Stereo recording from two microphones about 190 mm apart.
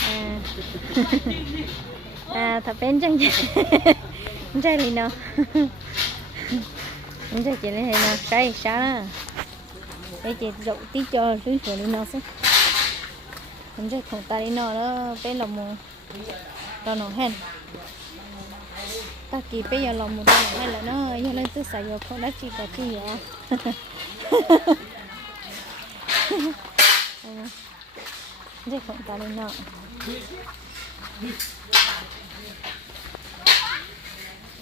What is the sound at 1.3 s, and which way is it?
Speech, 20° right (ahead or behind).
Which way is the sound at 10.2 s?
25° right (ahead or behind).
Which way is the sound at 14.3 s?
25° right (ahead or behind).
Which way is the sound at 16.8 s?
25° right (ahead or behind).